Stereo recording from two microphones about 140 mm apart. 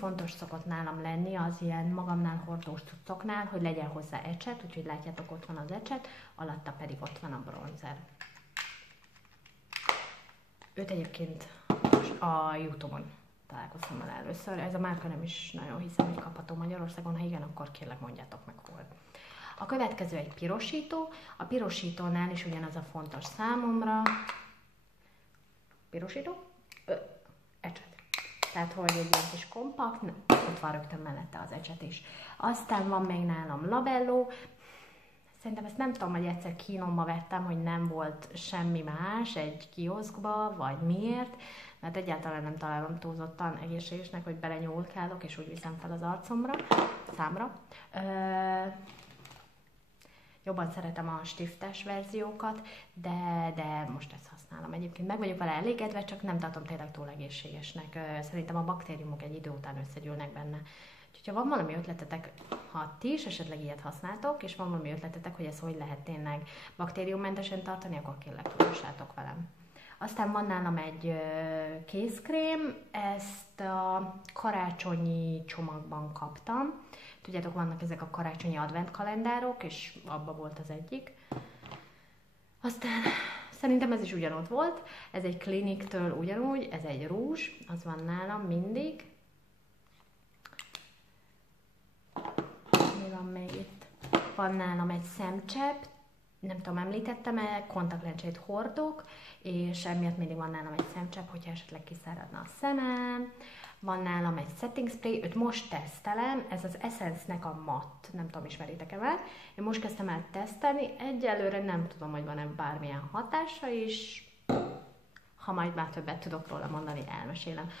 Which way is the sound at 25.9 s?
Centre (ahead or behind).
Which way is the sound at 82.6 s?
Centre (ahead or behind).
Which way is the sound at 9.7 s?
20° right (ahead or behind).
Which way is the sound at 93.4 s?
10° left (ahead or behind).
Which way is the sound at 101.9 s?
15° left (ahead or behind).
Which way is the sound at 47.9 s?
15° left (ahead or behind).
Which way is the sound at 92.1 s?
45° right (ahead or behind).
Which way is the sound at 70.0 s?
10° left (ahead or behind).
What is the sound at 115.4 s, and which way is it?
A woman's voice, centre (ahead or behind).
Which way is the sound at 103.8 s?
Centre (ahead or behind).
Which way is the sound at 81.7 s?
35° right (ahead or behind).